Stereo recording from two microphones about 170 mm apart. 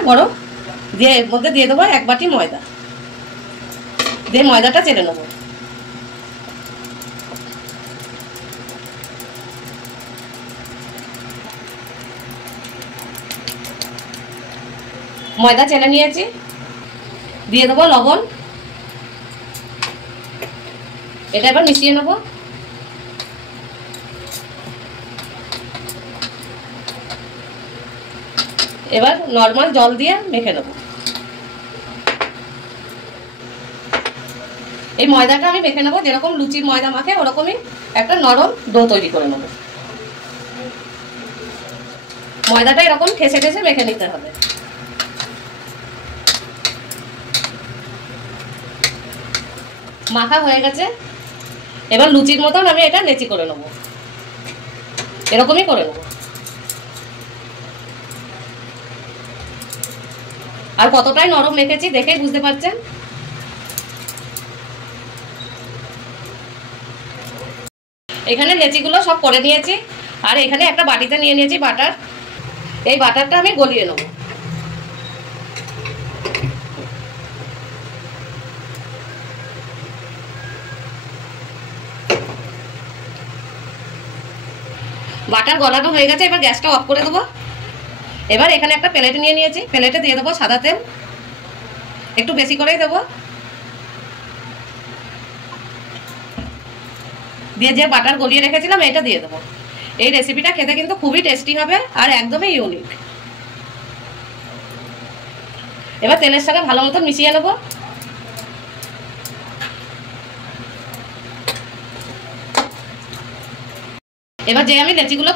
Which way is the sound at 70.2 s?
50° right (ahead or behind).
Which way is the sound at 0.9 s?
45° right (ahead or behind).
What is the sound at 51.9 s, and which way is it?
A woman's voice, 55° right (ahead or behind).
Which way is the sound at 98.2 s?
45° right (ahead or behind).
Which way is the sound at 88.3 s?
50° right (ahead or behind).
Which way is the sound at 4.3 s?
50° right (ahead or behind).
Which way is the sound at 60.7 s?
60° right (ahead or behind).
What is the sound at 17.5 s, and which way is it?
A woman's voice, 50° right (ahead or behind).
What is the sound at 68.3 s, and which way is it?
A woman's voice, 50° right (ahead or behind).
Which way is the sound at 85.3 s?
55° right (ahead or behind).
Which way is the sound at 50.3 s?
50° right (ahead or behind).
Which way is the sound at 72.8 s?
55° right (ahead or behind).